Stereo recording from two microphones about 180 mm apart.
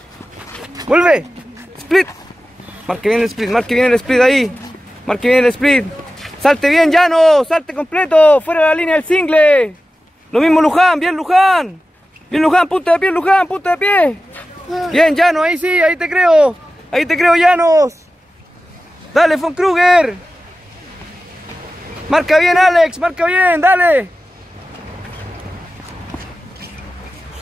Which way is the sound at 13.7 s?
10° left (ahead or behind).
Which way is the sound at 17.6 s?
20° right (ahead or behind).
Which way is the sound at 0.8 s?
5° right (ahead or behind).